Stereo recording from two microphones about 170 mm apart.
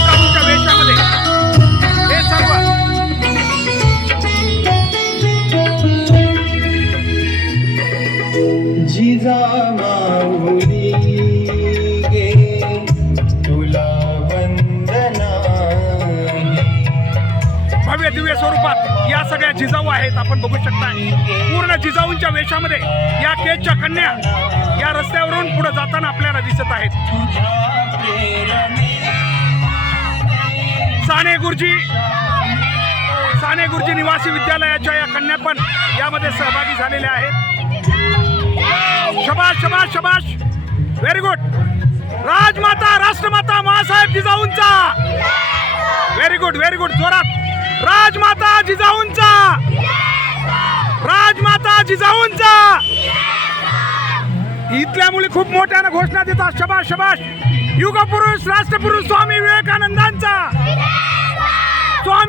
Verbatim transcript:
वेशामध्ये हे सर्व जिजामाऊली गे तुला वंदना. भव्य दिव्य स्वरूपात या सगळ्या जिजाऊ आहेत, आपण बघू शकता. पूर्ण जिजाऊंच्या वेशामध्ये या केजच्या कन्या या रस्त्यावरून पुढे जाताना आपल्याला दिसत आहेत. साने गुरुजी साने गुरुजी निवासी विद्यालयाच्या या कन्या पण यामध्ये सहभागी झालेल्या आहेत. शबाश शबाश शबाश, व्हेरी गुड. राजमाता राष्ट्रमाता मासाहेब जिजाऊंचा, व्हेरी गुड व्हेरी गुड, जोरात. राजमाता जिजाऊंचा, राजमाता जिजाऊंचा. इथल्या मुली खूप मोठ्यानं घोषणा देतात. शबाश शबाश. युगपुरुष राष्ट्रपुरुष स्वामी विवेकानंदांचा, स्वामी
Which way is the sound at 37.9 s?
45° left (ahead or behind).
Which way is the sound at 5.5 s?
35° left (ahead or behind).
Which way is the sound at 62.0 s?
10° right (ahead or behind).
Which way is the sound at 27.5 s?
40° left (ahead or behind).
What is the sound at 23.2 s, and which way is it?
Speech, centre (ahead or behind).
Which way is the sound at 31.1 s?
Centre (ahead or behind).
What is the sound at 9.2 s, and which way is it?
Music, 50° left (ahead or behind).